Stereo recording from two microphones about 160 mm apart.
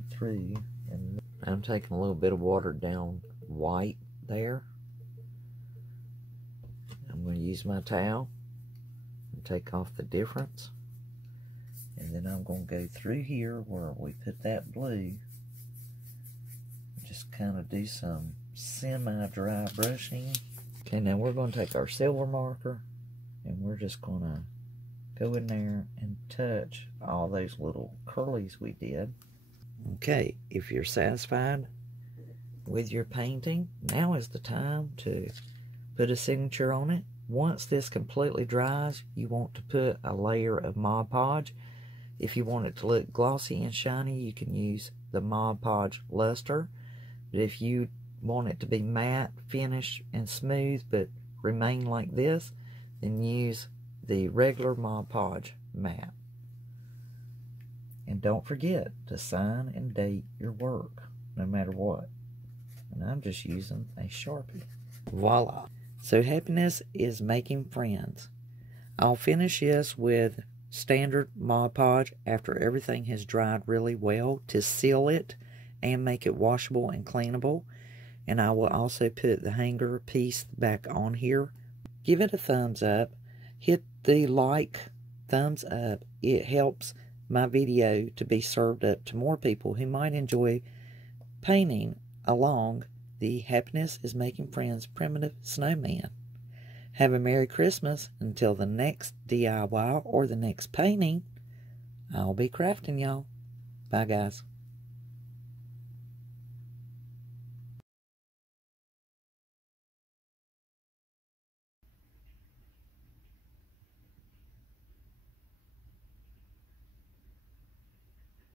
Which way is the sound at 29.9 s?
60° right (ahead or behind).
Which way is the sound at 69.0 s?
55° right (ahead or behind).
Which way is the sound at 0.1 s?
35° right (ahead or behind).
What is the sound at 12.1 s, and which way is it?
Speech, 50° right (ahead or behind).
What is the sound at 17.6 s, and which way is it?
Speech, 55° right (ahead or behind).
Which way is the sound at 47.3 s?
35° right (ahead or behind).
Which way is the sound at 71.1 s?
60° right (ahead or behind).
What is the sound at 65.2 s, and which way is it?
Speech, 50° right (ahead or behind).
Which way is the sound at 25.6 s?
45° right (ahead or behind).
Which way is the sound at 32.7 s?
40° right (ahead or behind).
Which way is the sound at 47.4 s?
35° right (ahead or behind).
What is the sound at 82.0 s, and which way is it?
Speech, 35° right (ahead or behind).